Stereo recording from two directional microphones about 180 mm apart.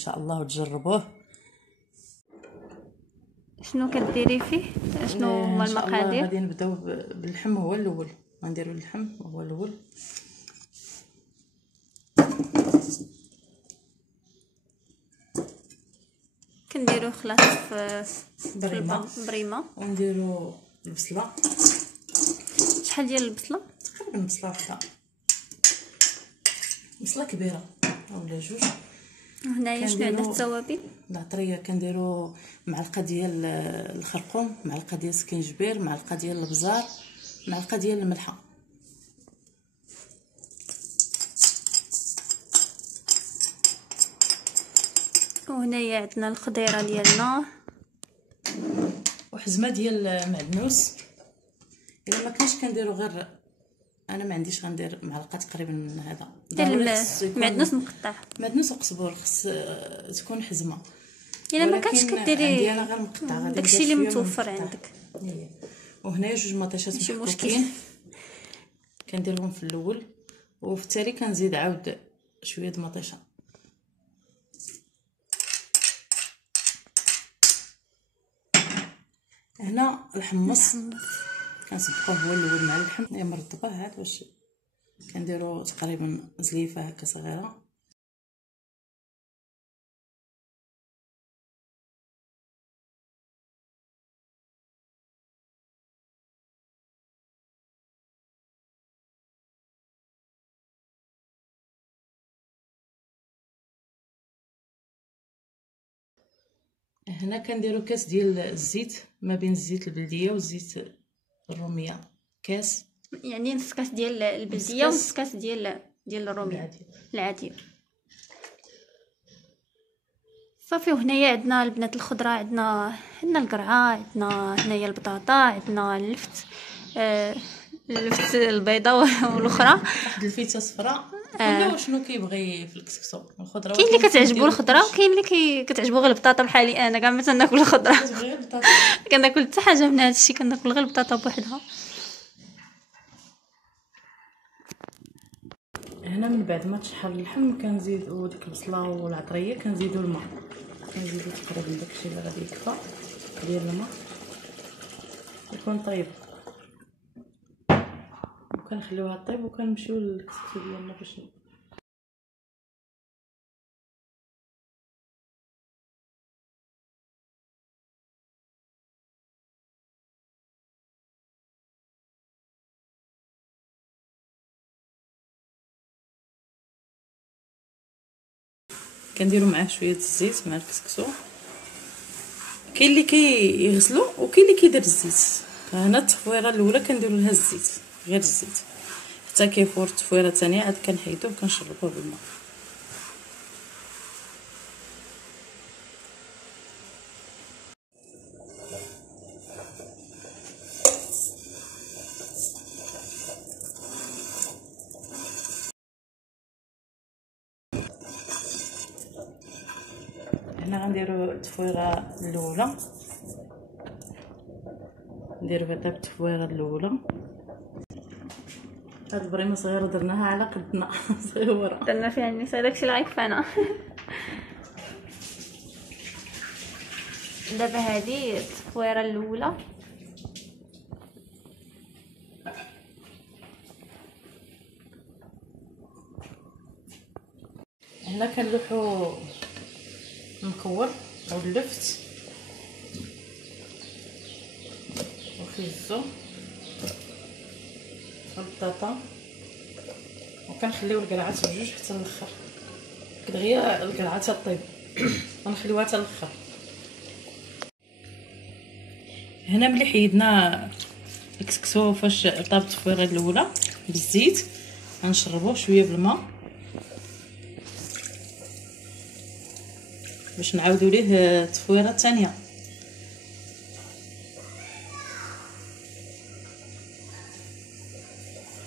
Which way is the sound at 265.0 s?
40° left (ahead or behind).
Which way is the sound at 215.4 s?
45° left (ahead or behind).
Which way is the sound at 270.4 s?
40° left (ahead or behind).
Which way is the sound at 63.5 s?
5° left (ahead or behind).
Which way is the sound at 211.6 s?
45° left (ahead or behind).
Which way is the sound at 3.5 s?
5° left (ahead or behind).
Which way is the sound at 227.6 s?
Centre (ahead or behind).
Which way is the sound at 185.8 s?
25° left (ahead or behind).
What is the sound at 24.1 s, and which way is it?
Speech, 45° left (ahead or behind).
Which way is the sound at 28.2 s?
55° left (ahead or behind).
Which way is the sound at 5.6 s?
5° left (ahead or behind).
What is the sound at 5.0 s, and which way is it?
Speech, 5° left (ahead or behind).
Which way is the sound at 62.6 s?
50° left (ahead or behind).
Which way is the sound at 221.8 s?
10° left (ahead or behind).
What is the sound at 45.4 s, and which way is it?
A woman's voice, 5° right (ahead or behind).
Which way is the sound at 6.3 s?
55° left (ahead or behind).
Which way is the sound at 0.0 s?
35° left (ahead or behind).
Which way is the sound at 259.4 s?
35° left (ahead or behind).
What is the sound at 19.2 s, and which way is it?
Dishes, centre (ahead or behind).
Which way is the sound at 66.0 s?
55° left (ahead or behind).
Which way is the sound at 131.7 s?
40° left (ahead or behind).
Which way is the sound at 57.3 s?
10° left (ahead or behind).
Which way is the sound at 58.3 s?
55° left (ahead or behind).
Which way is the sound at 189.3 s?
30° left (ahead or behind).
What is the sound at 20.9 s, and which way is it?
Speech, 50° left (ahead or behind).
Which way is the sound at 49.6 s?
40° left (ahead or behind).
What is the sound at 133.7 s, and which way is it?
A woman's voice, centre (ahead or behind).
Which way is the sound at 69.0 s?
45° left (ahead or behind).